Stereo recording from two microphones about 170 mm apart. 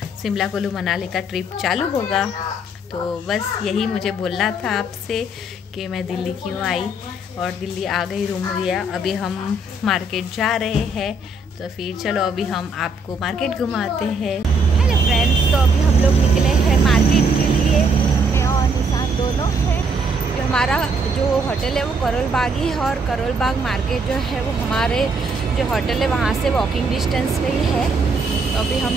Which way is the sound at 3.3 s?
Centre (ahead or behind).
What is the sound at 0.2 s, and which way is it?
A woman's voice, centre (ahead or behind).